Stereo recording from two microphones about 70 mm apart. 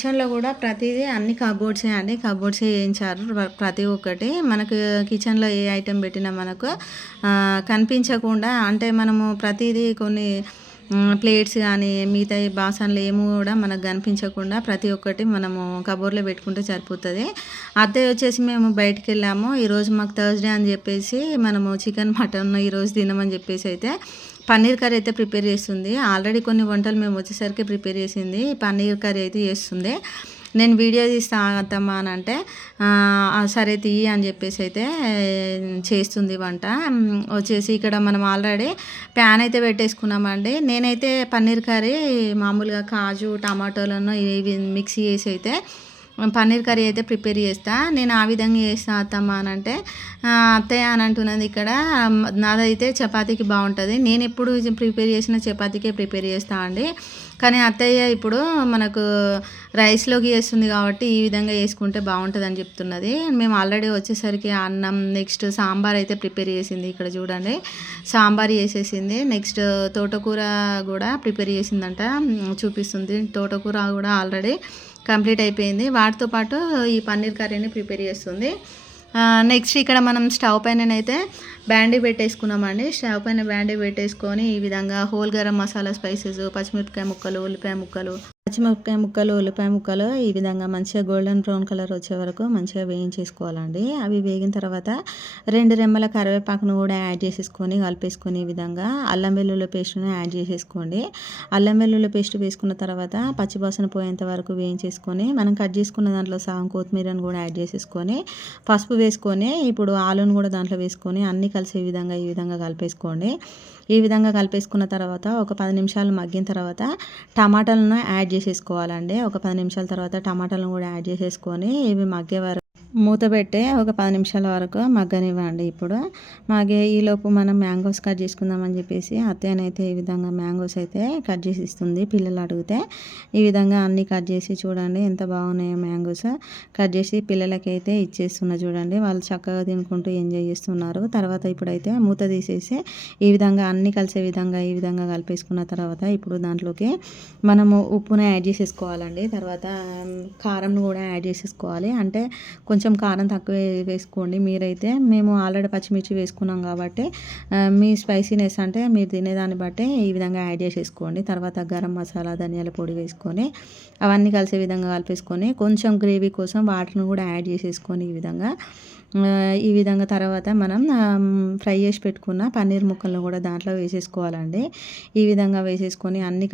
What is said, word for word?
కిచెన్లో కూడా ప్రతిదీ అన్ని కబోర్డ్సే అండి, కబోర్డ్సే చేయించారు ప్రతి ఒక్కటి. మనకు కిచెన్లో ఏ ఐటెం పెట్టినా మనకు కనిపించకుండా, అంటే మనము ప్రతిదీ కొన్ని ప్లేట్స్ కానీ మిగతా బాసనలు ఏమో కూడా మనకు కనిపించకుండా ప్రతి ఒక్కటి మనము కబోర్డ్లో పెట్టుకుంటే సరిపోతుంది. అదే వచ్చేసి మేము బయటికి వెళ్ళాము ఈరోజు, మాకు థర్స్డే అని చెప్పేసి మనము చికెన్ మటన్ ఈరోజు తినమని చెప్పేసి అయితే పన్నీర్ కర్రీ అయితే ప్రిపేర్ చేస్తుంది. ఆల్రెడీ కొన్ని వంటలు మేము వచ్చేసరికి ప్రిపేర్ చేసింది, పన్నీర్ కర్రీ అయితే చేస్తుంది. నేను వీడియో తీస్తా అత్తమ్మా అని అంటే సరే తీయి అని చెప్పేసి అయితే చేస్తుంది వంట. వచ్చేసి ఇక్కడ మనం ఆల్రెడీ ప్యాన్ అయితే పెట్టేసుకున్నామండి. నేనైతే పన్నీర్ కర్రీ మామూలుగా కాజు టమాటోలను ఇవి మిక్సీ చేసి అయితే పన్నీర్ కర్రీ అయితే ప్రిపేర్ చేస్తా. నేను ఆ విధంగా చేస్తా అత్తమ్మ అని అంటే అత్తయ్య అని అంటున్నది ఇక్కడ. నాదైతే చపాతీకి బాగుంటుంది, నేను ఎప్పుడు ప్రిపేర్ చేసిన చపాతీకే ప్రిపేర్ చేస్తా అండి. కానీ అత్తయ్య ఇప్పుడు మనకు రైస్లోకి చేస్తుంది కాబట్టి ఈ విధంగా వేసుకుంటే బాగుంటుంది అని చెప్తున్నది. మేము ఆల్రెడీ వచ్చేసరికి అన్నం నెక్స్ట్ సాంబార్ అయితే ప్రిపేర్ చేసింది. ఇక్కడ చూడండి సాంబార్ చేసేసింది. నెక్స్ట్ తోటకూర కూడా ప్రిపేర్ చేసిందంట, చూపిస్తుంది. తోటకూర కూడా ఆల్రెడీ కంప్లీట్ అయిపోయింది. వాటితో పాటు ఈ పన్నీర్ కర్రీని ప్రిపేర్ చేస్తుంది. నెక్స్ట్ ఇక్కడ మనం స్టవ్ పైననైతే బ్యాండీ పెట్టేసుకున్నామండి. స్టవ్ పైన బ్యాండీ పెట్టేసుకొని ఈ విధంగా హోల్ గరం మసాలా స్పైసెస్, పచ్చిమిరపకాయ ముక్కలు, ఉల్లిపాయ ముక్కలు పచ్చిమిరపకాయ ముక్కలు ఉల్లిపాయ ముక్కలు ఈ విధంగా మంచిగా గోల్డెన్ బ్రౌన్ కలర్ వచ్చే వరకు మంచిగా వేయించేసుకోవాలండి. అవి వేగిన తర్వాత రెండు రెమ్మల కరివేపాకును కూడా యాడ్ చేసేసుకొని కలిపేసుకొని ఈ విధంగా అల్లం వెల్లుల్లి పేస్ట్ను యాడ్ చేసేసుకోండి. అల్లం వెల్లుల్లి పేస్ట్ వేసుకున్న తర్వాత పచ్చివాసన పోయేంత వరకు వేయించేసుకొని మనం కట్ చేసుకున్న దాంట్లో సగం కొత్తిమీరను కూడా యాడ్ చేసేసుకొని పసుపు వేసుకొని ఇప్పుడు ఆలును కూడా దాంట్లో వేసుకొని అన్నీ కలిసే విధంగా ఈ విధంగా కలిపేసుకోండి. ఈ విధంగా కలిపేసుకున్న తర్వాత ఒక పది నిమిషాలు మగ్గిన తర్వాత టమాటాలను యాడ్ చేసేసుకోవాలండి. ఒక పది నిమిషాల తర్వాత టమాటాలను కూడా యాడ్ చేసేసుకొని ఇవి మగ్గే వరకు మూత పెట్టి ఒక పది నిమిషాల వరకు మగ్గనివ్వండి. ఇప్పుడు మగ్గే ఈలోపు మనం మ్యాంగోస్ కట్ చేసుకుందామని చెప్పేసి అత్తయ్యనైతే ఈ విధంగా మ్యాంగోస్ అయితే కట్ చేసి ఇస్తుంది. పిల్లలు అడిగితే ఈ విధంగా అన్నీ కట్ చేసి చూడండి ఎంత బాగున్నాయో మ్యాంగోస్ కట్ చేసి పిల్లలకైతే ఇచ్చేస్తున్నా. చూడండి వాళ్ళు చక్కగా తినుకుంటూ ఎంజాయ్ చేస్తున్నారు. తర్వాత ఇప్పుడైతే మూత తీసేసి ఈ విధంగా అన్నీ కలిసే విధంగా ఈ విధంగా కలిపేసుకున్న తర్వాత ఇప్పుడు దాంట్లోకి మనము ఉప్పును యాడ్ చేసేసుకోవాలండి. తర్వాత కారంను కూడా యాడ్ చేసేసుకోవాలి. అంటే కొంచెం కారం తక్కువ వేసుకోండి మీరైతే. మేము ఆల్రెడీ పచ్చిమిర్చి వేసుకున్నాం కాబట్టి మీ స్పైసీనెస్ అంటే మీరు తినేదాన్ని బట్టి ఈ విధంగా యాడ్ చేసేసుకోండి. తర్వాత గరం మసాలా ధనియాల పొడి వేసుకొని అవన్నీ కలిసే విధంగా కలిపేసుకొని కొంచెం గ్రేవీ కోసం వాటర్ను కూడా యాడ్ చేసేసుకొని ఈ విధంగా ఈ విధంగా తర్వాత మనం ఫ్రై చేసి పెట్టుకున్న పన్నీర్ ముక్కలను కూడా దాంట్లో వేసేసుకోవాలండి. ఈ విధంగా వేసేసుకొని అన్ని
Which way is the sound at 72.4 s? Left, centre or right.
Left.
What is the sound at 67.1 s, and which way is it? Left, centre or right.
A woman's voice, left.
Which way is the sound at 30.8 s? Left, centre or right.
Left.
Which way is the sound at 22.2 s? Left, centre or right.
Left.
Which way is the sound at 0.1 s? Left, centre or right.
Centre.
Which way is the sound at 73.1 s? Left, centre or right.
Left.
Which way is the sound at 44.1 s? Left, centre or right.
Left.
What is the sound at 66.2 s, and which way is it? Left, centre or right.
A woman's voice, left.